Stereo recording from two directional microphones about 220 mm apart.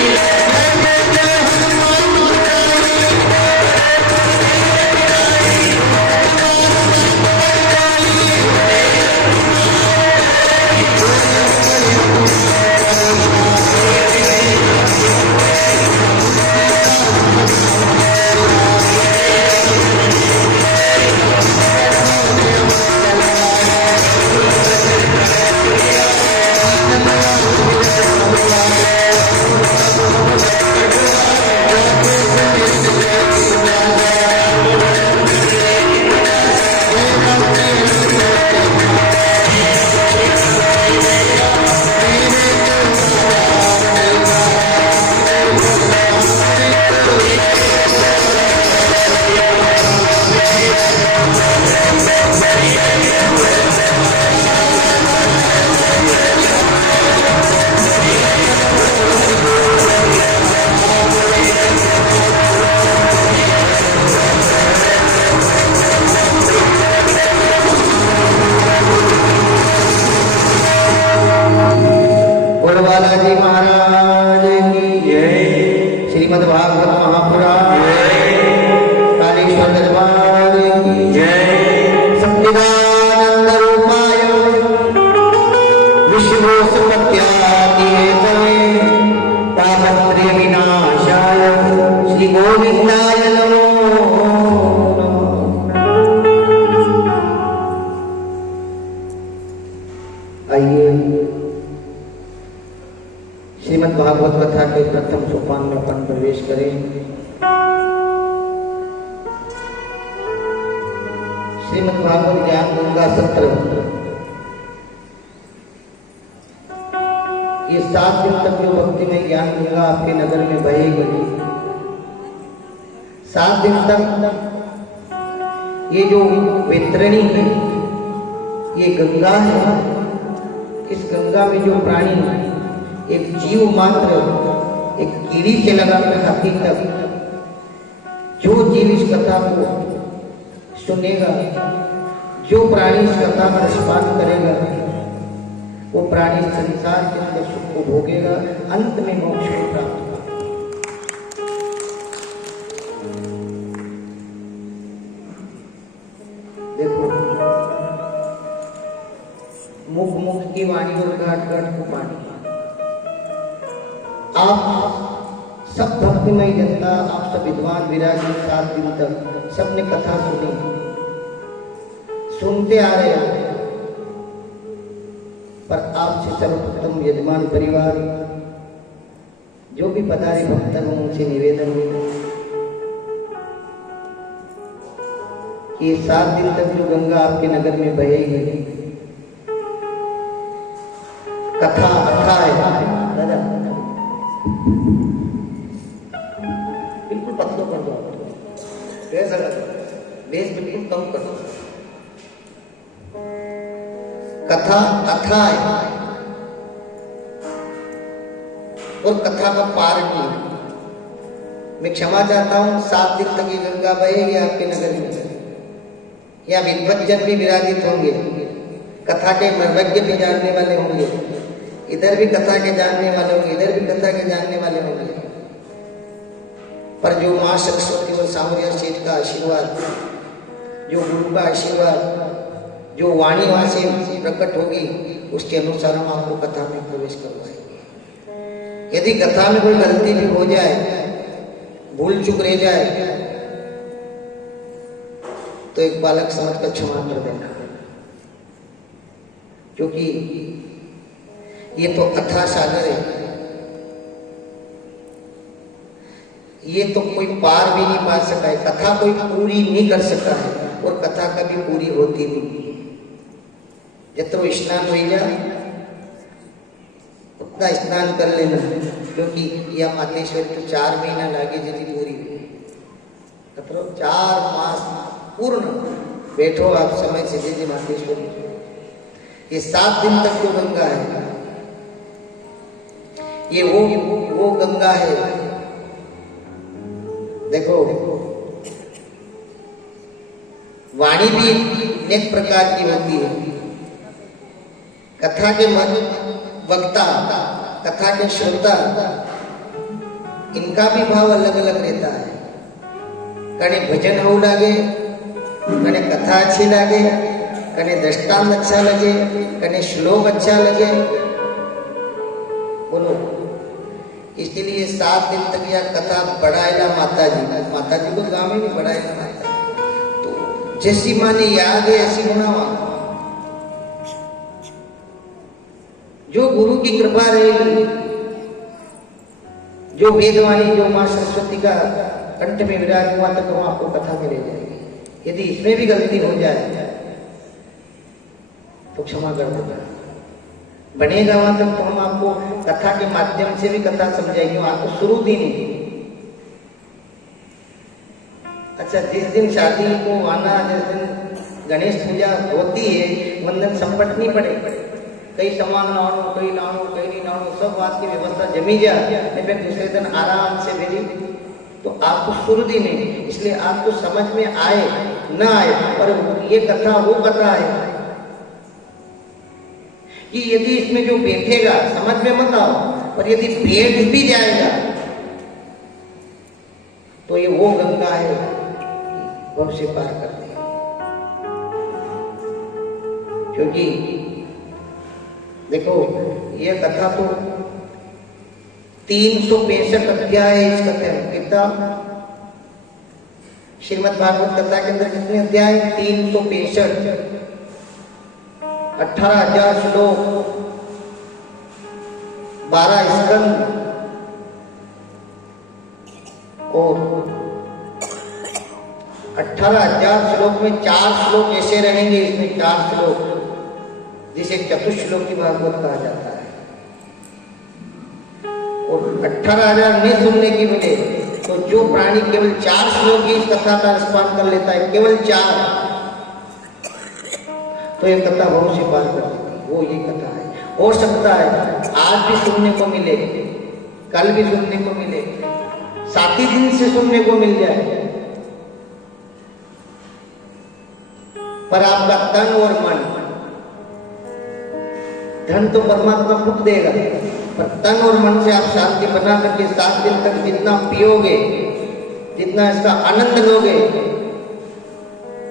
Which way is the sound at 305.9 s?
45° left (ahead or behind).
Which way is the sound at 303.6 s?
45° left (ahead or behind).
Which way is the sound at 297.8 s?
45° left (ahead or behind).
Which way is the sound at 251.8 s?
45° left (ahead or behind).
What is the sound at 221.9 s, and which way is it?
A man's voice, 45° left (ahead or behind).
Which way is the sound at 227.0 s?
45° left (ahead or behind).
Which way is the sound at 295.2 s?
45° left (ahead or behind).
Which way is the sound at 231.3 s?
45° left (ahead or behind).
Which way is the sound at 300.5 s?
45° left (ahead or behind).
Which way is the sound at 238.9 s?
45° left (ahead or behind).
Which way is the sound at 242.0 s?
45° left (ahead or behind).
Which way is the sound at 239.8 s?
45° left (ahead or behind).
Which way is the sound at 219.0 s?
45° left (ahead or behind).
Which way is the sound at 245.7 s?
45° left (ahead or behind).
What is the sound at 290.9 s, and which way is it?
A man's voice, 45° left (ahead or behind).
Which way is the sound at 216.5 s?
45° left (ahead or behind).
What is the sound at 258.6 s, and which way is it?
A man's voice, 45° left (ahead or behind).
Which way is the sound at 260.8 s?
45° left (ahead or behind).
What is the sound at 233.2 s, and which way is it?
A man's voice, 45° left (ahead or behind).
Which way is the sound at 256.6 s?
45° left (ahead or behind).